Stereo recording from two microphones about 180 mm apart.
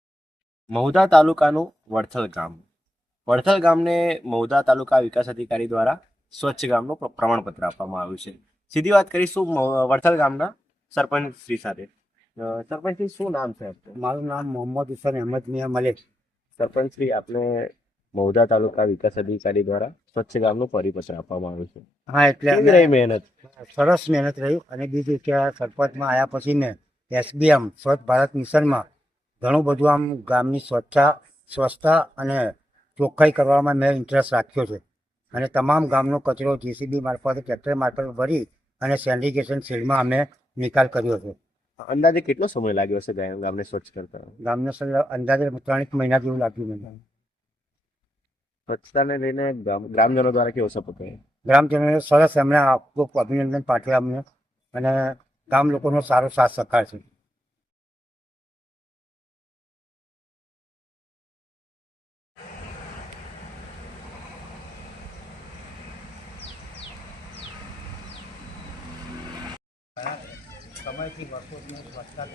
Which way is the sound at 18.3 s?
45° left (ahead or behind).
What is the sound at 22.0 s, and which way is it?
Speech, centre (ahead or behind).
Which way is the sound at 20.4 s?
30° left (ahead or behind).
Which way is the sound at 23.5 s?
Centre (ahead or behind).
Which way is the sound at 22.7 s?
40° left (ahead or behind).